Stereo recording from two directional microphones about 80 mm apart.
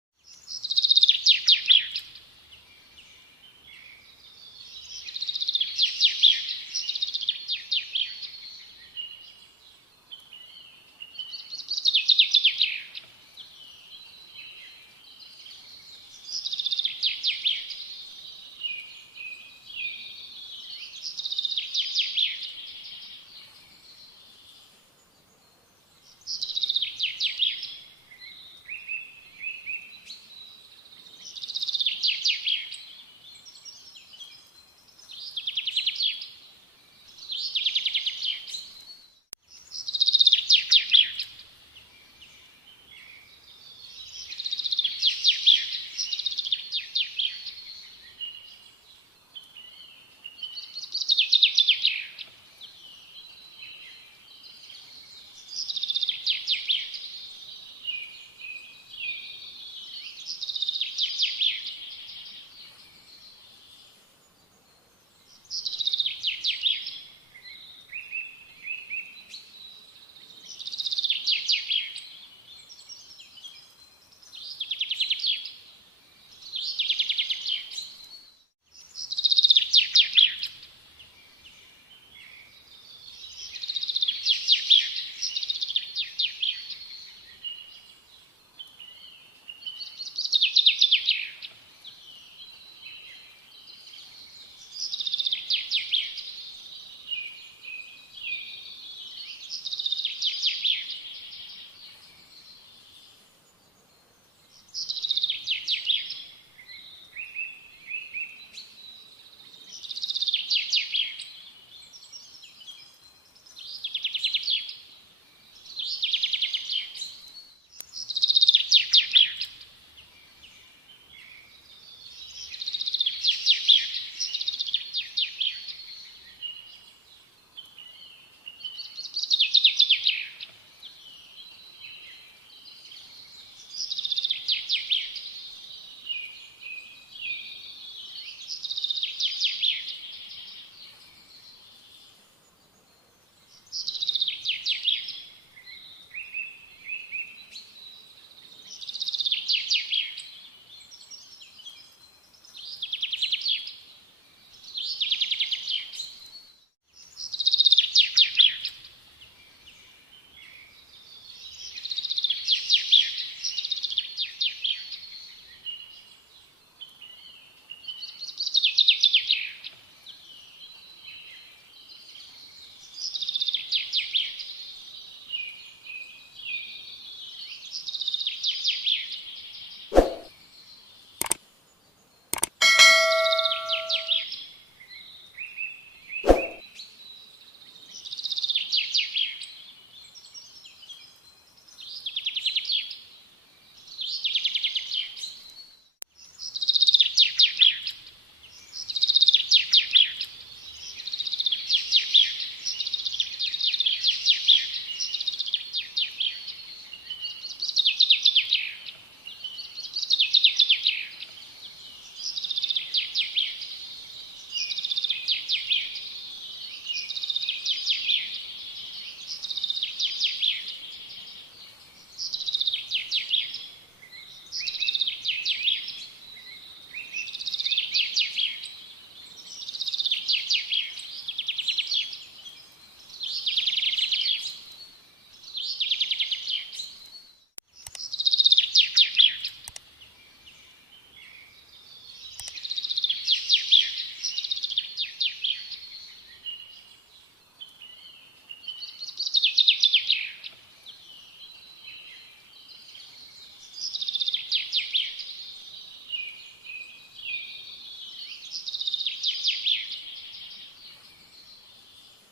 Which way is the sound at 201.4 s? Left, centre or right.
Centre.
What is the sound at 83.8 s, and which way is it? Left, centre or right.
Bird vocalization, centre.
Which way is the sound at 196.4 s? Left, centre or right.
Centre.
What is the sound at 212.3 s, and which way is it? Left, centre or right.
Bird vocalization, centre.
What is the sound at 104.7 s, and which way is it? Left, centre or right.
Chirp, centre.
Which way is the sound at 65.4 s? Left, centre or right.
Centre.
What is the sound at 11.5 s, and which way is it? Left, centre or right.
Bird vocalization, centre.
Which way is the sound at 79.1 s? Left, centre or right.
Centre.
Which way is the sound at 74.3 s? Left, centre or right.
Centre.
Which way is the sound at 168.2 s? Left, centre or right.
Centre.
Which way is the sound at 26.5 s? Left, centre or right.
Centre.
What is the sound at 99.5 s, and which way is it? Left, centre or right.
Bird vocalization, centre.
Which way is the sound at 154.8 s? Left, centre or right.
Centre.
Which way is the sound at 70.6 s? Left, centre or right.
Centre.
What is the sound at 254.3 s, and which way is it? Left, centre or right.
Bird vocalization, centre.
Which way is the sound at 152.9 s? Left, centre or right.
Centre.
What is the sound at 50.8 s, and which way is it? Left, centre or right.
Bird vocalization, centre.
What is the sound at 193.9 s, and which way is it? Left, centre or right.
Bird vocalization, centre.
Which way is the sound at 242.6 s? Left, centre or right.
Centre.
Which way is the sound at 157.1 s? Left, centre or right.
Centre.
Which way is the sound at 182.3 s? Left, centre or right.
Centre.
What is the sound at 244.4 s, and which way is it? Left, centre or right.
Bird vocalization, centre.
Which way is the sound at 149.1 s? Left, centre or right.
Centre.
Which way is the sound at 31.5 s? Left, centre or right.
Centre.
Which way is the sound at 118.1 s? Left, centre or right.
Centre.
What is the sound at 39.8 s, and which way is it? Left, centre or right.
Bird vocalization, centre.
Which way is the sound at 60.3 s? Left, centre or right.
Centre.